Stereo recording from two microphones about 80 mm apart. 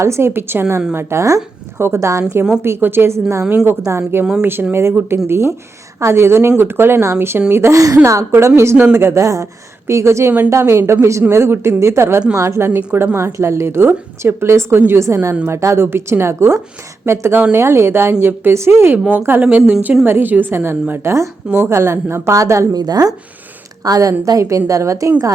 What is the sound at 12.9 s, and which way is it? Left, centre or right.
A woman's voice, right.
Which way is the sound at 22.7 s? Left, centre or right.
Right.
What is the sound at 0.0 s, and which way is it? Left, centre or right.
Speech, right.